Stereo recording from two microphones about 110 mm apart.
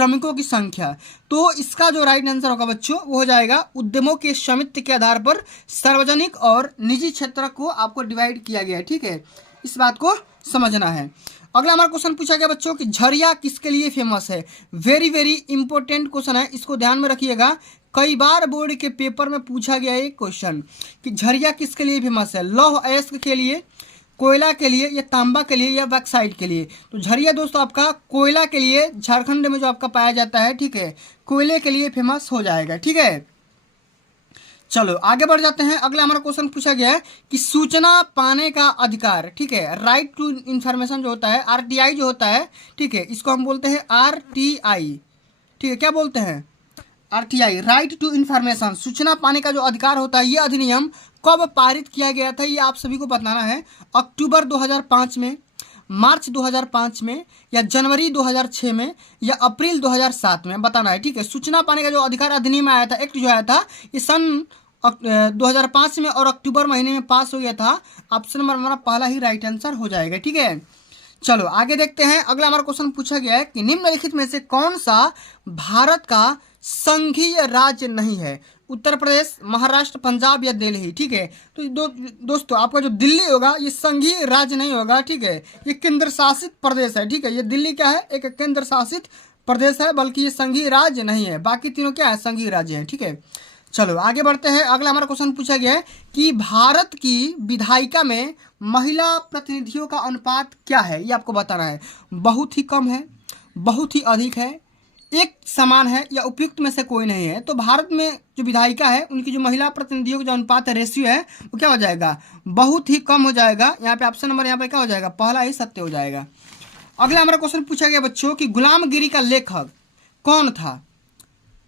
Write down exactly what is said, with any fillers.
श्रमिकों की संख्या। तो इसका जो राइट आंसर होगा बच्चों वो हो जाएगा उद्यमों के स्वामित्व के आधार पर सार्वजनिक और निजी क्षेत्र को आपको डिवाइड किया गया है। ठीक है, इस बात को समझना है। अगला हमारा क्वेश्चन पूछा गया बच्चों कि झरिया किसके लिए फेमस है। वेरी वेरी इंपॉर्टेंट क्वेश्चन है, इसको ध्यान में रखिएगा। कई बार बोर्ड के पेपर में पूछा गया है क्वेश्चन कि झरिया किसके लिए फेमस है, लौह अयस्क के लिए, कोयला के लिए, या तांबा के लिए, या बॉक्साइट के लिए। तो झरिया दोस्तों आपका कोयला के लिए, झारखंड में जो आपका पाया जाता है, ठीक है, कोयले के लिए फेमस हो जाएगा। ठीक है, चलो आगे बढ़ जाते हैं। अगला हमारा क्वेश्चन पूछा गया है कि सूचना पाने का अधिकार, ठीक है, राइट टू इंफॉर्मेशन जो होता है, आरटीआई जो होता है, ठीक है, इसको हम बोलते हैं आरटीआई। ठीक है, क्या बोलते हैं, आरटीआई, राइट टू इंफॉर्मेशन। सूचना पाने का जो अधिकार होता है, ये अधिनियम कब पारित किया गया था, ये आप सभी को बताना है। अक्टूबर दो हज़ार पाँच में, मार्च दो हज़ार पाँच में, या जनवरी दो हज़ार छह में, या अप्रैल दो हज़ार सात में बताना है। ठीक है, सूचना पाने का जो अधिकार अधिनियम आया था, एक्ट जो आया था, ये सन दो हज़ार पाँच में और अक्टूबर महीने में पास हो गया था। ऑप्शन नंबर हमारा पहला ही राइट आंसर हो जाएगा। ठीक है, चलो आगे देखते हैं। अगला हमारा क्वेश्चन पूछा गया है कि निम्नलिखित में से कौन सा भारत का संघीय राज्य नहीं है। उत्तर प्रदेश, महाराष्ट्र, पंजाब या दिल्ली। ठीक है, तो दो, दोस्तों आपका जो दिल्ली होगा ये संघीय राज्य नहीं होगा। ठीक है, ये केंद्र शासित प्रदेश है। ठीक है, ये दिल्ली क्या है, एक केंद्र शासित प्रदेश है, बल्कि ये संघीय राज्य नहीं है। बाकी तीनों क्या है, संघीय राज्य है। ठीक है, चलो आगे बढ़ते हैं। अगला हमारा क्वेश्चन पूछा गया है कि भारत की विधायिका में महिला प्रतिनिधियों का अनुपात क्या है, ये आपको बताना है। बहुत ही कम है, बहुत ही अधिक है, एक समान है, या उपयुक्त में से कोई नहीं है। तो भारत में जो विधायिका है उनकी जो महिला प्रतिनिधियों का जो अनुपात है, रेशियो है, वो क्या हो जाएगा, बहुत ही कम हो जाएगा। यहाँ पे ऑप्शन नंबर यहाँ पे क्या हो जाएगा, पहला ही सत्य हो जाएगा। अगला हमारा क्वेश्चन पूछा गया बच्चों कि गुलामगिरी का लेखक कौन था।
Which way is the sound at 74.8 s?
50° left (ahead or behind).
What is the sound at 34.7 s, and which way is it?
Speech, 55° left (ahead or behind).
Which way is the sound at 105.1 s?
85° left.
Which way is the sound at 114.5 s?
90° left.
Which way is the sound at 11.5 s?
60° left (ahead or behind).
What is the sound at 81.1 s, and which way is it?
Speech, 80° left.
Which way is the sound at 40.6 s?
55° left (ahead or behind).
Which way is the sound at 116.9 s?
85° left.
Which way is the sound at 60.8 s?
60° left (ahead or behind).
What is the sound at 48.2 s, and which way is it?
Speech, 35° left (ahead or behind).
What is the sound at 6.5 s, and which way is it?
Speech, 40° left (ahead or behind).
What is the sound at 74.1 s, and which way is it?
Speech, 25° left (ahead or behind).